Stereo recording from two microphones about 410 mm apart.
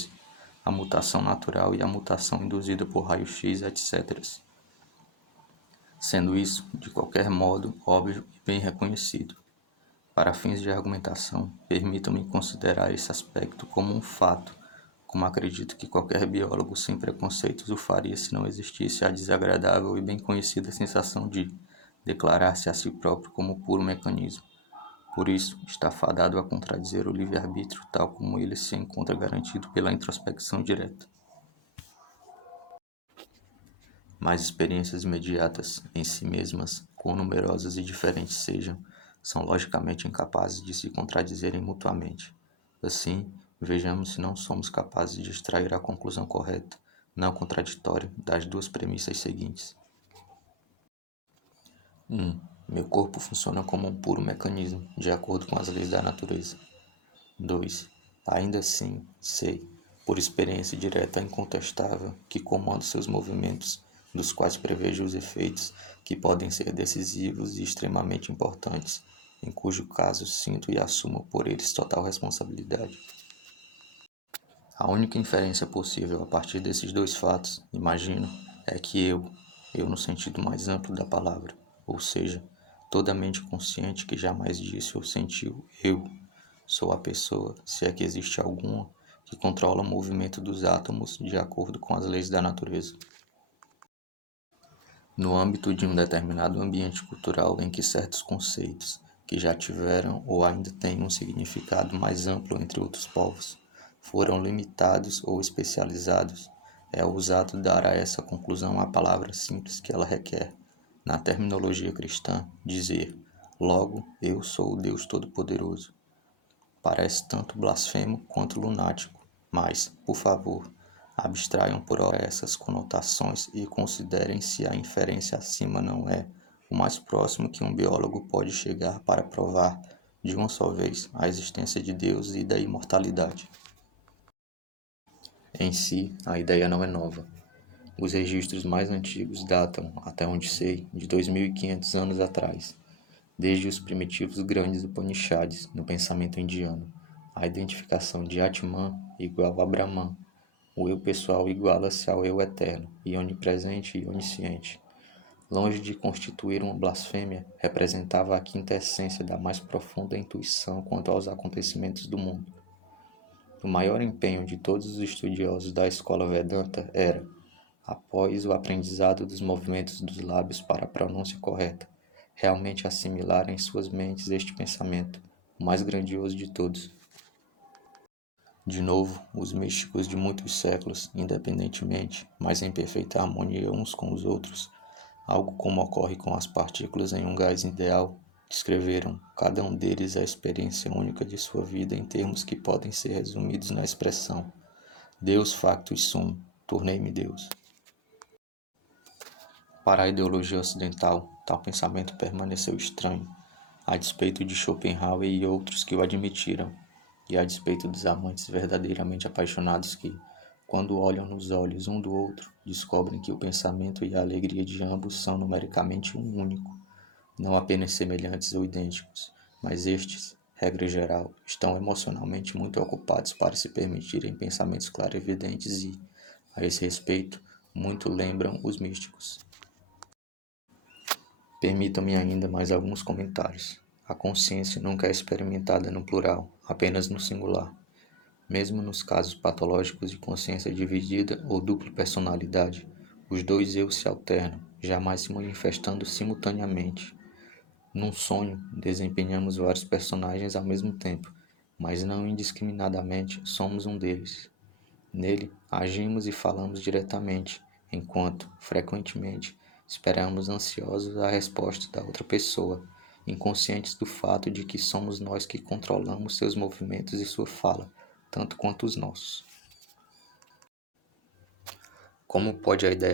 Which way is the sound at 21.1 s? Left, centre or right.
Left.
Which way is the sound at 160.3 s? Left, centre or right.
Centre.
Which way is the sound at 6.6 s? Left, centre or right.
Left.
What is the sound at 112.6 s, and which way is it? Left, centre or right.
Speech, centre.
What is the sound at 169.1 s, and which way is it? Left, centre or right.
Speech, centre.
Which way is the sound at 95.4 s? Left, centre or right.
Left.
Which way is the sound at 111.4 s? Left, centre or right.
Left.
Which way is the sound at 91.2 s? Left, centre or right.
Left.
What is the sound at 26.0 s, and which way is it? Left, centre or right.
Speech, left.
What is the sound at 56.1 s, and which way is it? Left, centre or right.
Speech, centre.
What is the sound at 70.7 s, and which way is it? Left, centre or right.
Speech, left.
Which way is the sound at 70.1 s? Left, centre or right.
Centre.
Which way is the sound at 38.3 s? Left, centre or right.
Centre.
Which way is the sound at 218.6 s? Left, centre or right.
Left.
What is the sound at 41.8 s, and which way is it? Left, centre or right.
Speech, left.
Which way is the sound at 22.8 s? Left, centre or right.
Left.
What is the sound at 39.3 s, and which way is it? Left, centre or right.
Speech, left.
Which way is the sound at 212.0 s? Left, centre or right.
Left.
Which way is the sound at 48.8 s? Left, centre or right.
Left.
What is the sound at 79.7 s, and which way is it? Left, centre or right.
Speech, left.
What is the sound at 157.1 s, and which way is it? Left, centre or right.
Speech, left.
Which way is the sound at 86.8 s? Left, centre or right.
Left.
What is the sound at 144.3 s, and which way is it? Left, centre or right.
Speech, centre.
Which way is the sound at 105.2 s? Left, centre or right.
Left.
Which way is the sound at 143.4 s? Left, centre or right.
Left.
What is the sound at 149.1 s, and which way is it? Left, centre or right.
Speech, left.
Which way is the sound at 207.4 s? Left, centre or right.
Centre.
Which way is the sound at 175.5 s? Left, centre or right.
Left.